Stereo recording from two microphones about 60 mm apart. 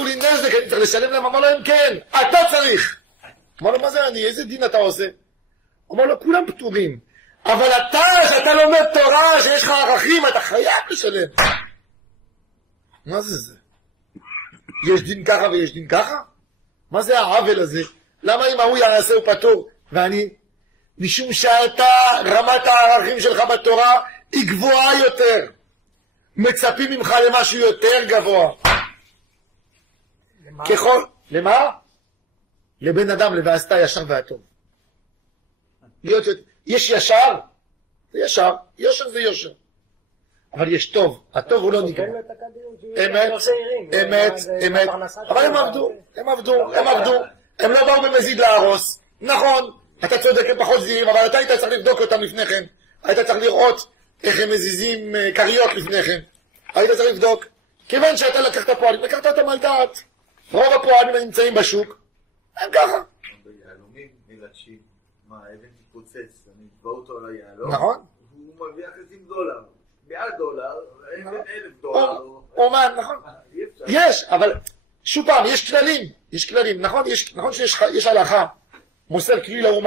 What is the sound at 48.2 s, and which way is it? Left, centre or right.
A man's voice, right.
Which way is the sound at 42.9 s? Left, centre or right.
Right.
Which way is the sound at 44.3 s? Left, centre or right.
Right.